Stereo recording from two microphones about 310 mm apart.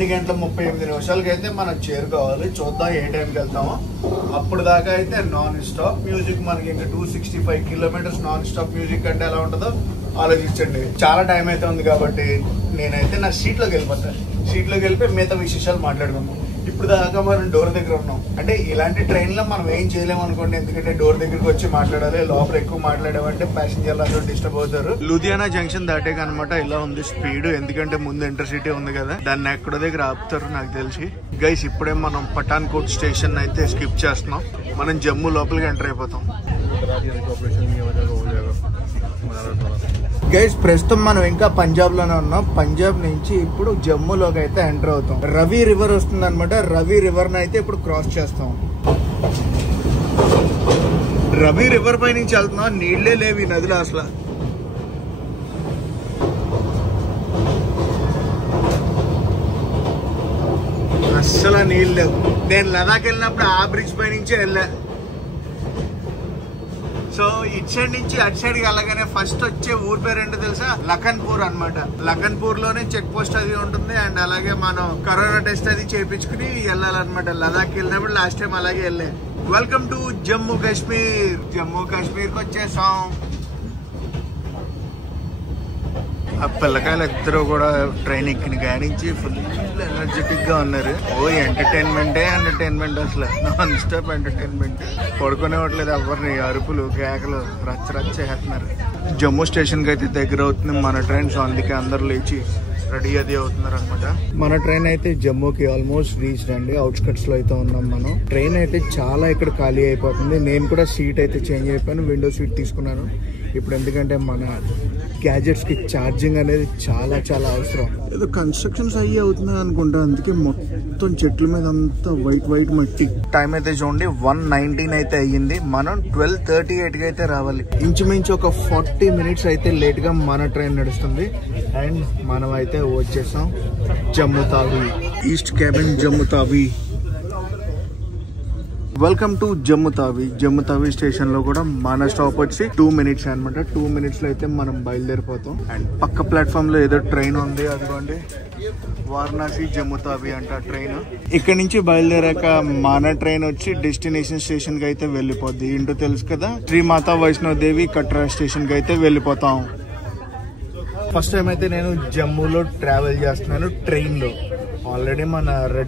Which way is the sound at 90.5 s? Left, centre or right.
Centre.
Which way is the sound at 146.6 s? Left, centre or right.
Centre.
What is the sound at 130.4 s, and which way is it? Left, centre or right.
A man's voice, centre.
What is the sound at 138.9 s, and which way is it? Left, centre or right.
A man's voice, centre.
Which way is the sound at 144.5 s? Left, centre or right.
Centre.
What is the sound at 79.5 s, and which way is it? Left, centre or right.
A man's voice, right.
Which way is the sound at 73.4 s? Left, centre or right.
Right.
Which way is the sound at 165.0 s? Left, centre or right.
Centre.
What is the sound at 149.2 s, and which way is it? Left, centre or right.
A man's voice, centre.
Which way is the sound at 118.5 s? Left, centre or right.
Centre.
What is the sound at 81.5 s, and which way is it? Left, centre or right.
Speech, right.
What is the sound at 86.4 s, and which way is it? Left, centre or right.
Speech, centre.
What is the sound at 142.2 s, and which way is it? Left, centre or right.
A man's voice, centre.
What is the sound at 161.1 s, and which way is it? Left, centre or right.
A man's voice, centre.